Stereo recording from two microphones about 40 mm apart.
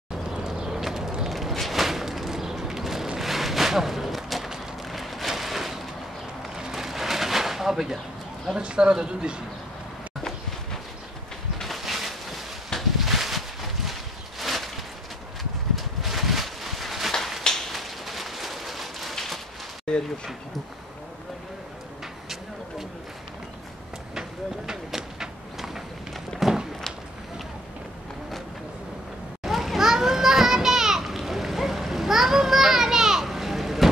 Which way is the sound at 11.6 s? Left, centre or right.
Centre.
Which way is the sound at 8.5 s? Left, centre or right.
Right.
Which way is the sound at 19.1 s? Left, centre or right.
Centre.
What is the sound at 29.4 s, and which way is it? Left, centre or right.
Children playing, centre.